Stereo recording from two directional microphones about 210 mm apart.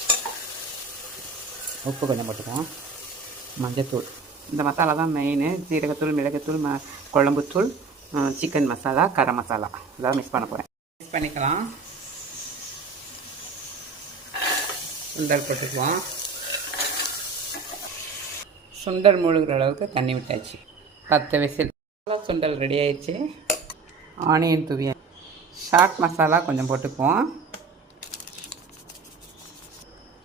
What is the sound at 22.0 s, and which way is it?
Speech, 25° right (ahead or behind).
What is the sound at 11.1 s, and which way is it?
Speech, 35° right (ahead or behind).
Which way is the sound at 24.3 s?
15° right (ahead or behind).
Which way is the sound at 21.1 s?
10° right (ahead or behind).